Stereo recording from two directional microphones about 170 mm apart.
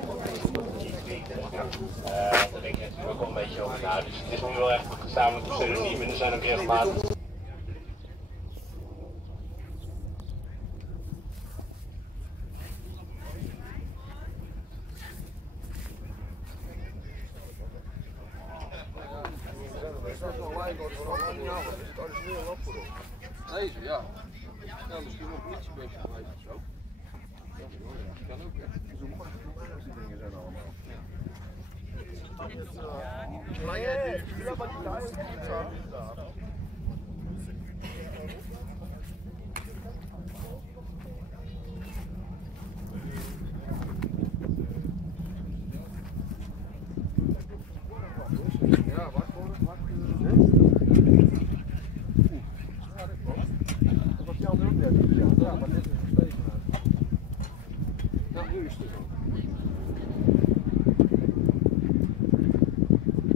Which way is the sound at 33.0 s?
Centre (ahead or behind).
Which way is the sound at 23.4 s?
25° right (ahead or behind).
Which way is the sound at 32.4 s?
25° left (ahead or behind).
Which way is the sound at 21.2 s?
15° right (ahead or behind).